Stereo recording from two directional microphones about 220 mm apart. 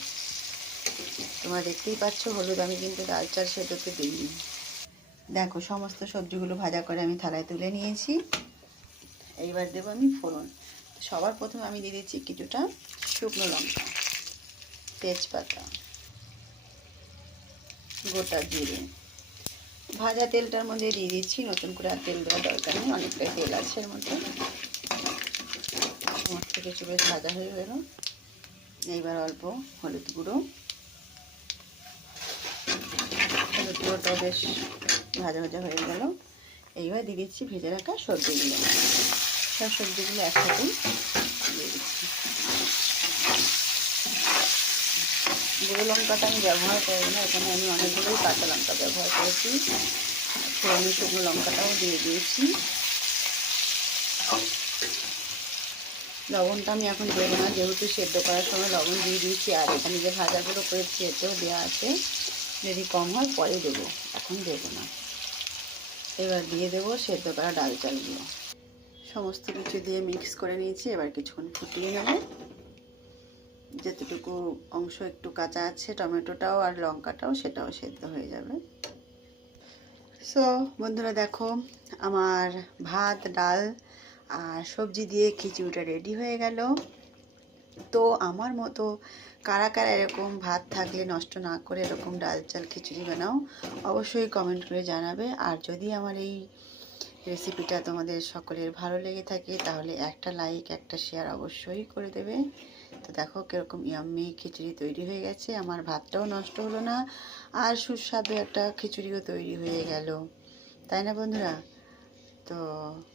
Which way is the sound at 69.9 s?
15° right (ahead or behind).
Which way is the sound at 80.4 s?
15° right (ahead or behind).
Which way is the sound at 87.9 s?
10° right (ahead or behind).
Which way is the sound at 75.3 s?
15° right (ahead or behind).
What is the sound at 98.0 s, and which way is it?
A woman's voice, 20° right (ahead or behind).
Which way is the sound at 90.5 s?
15° right (ahead or behind).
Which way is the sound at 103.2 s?
15° right (ahead or behind).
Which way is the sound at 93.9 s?
15° right (ahead or behind).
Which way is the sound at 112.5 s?
15° right (ahead or behind).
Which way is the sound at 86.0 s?
15° right (ahead or behind).